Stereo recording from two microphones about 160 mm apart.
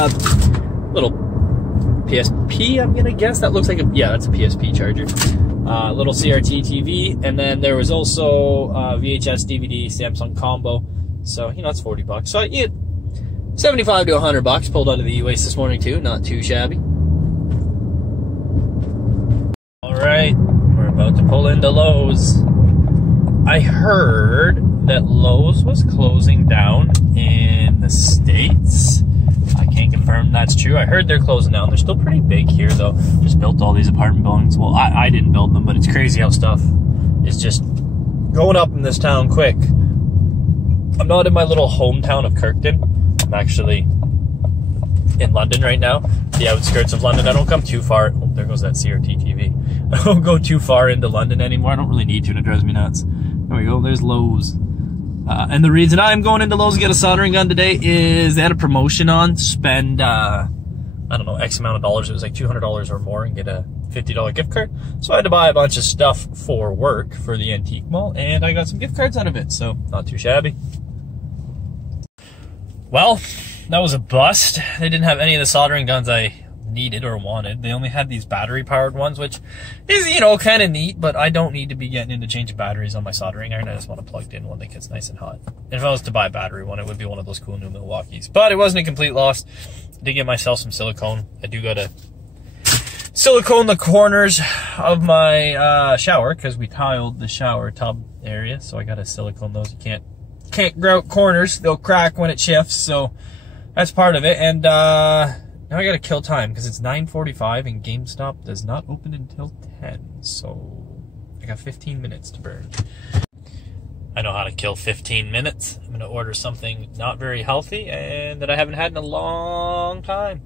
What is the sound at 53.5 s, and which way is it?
Speech, 10° right (ahead or behind).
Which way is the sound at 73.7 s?
10° left (ahead or behind).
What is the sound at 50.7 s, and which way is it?
Speech, 10° left (ahead or behind).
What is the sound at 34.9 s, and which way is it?
Speech, 10° right (ahead or behind).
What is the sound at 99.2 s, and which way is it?
Speech, 20° left (ahead or behind).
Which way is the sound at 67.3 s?
25° left (ahead or behind).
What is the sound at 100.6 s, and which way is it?
Speech, 15° left (ahead or behind).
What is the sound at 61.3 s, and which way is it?
A man's voice, 5° left (ahead or behind).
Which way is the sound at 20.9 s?
10° left (ahead or behind).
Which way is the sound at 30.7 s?
10° left (ahead or behind).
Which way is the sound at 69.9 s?
10° left (ahead or behind).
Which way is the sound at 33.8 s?
5° left (ahead or behind).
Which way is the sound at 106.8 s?
20° left (ahead or behind).